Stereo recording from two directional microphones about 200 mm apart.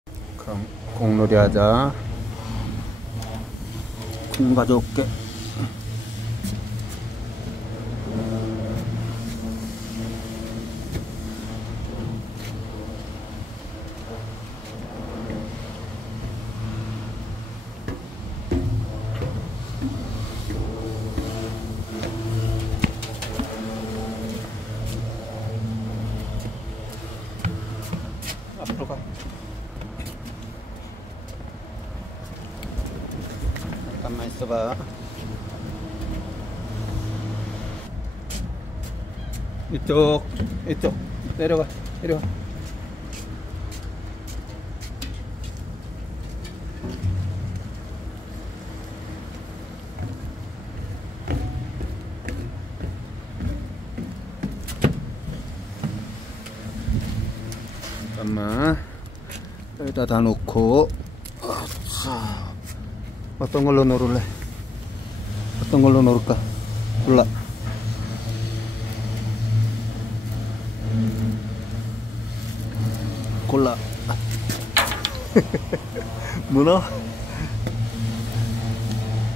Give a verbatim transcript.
그럼 공놀이 하자. 공 가져올게. 앞으로 가. 잠깐만 있어봐. 이쪽 이쪽 내려가 내려가. 잠깐만 여기다 다 놓고. 어떤 걸로 놀을래? 어떤 걸로 놀을까? 몰라. 골라. 문어?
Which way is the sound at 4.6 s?
20° left (ahead or behind).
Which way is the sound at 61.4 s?
25° left (ahead or behind).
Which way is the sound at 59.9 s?
25° left (ahead or behind).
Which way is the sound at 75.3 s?
15° left (ahead or behind).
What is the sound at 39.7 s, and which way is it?
Speech, 5° left (ahead or behind).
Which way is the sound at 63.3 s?
10° left (ahead or behind).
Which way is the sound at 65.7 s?
30° left (ahead or behind).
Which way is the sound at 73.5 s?
25° left (ahead or behind).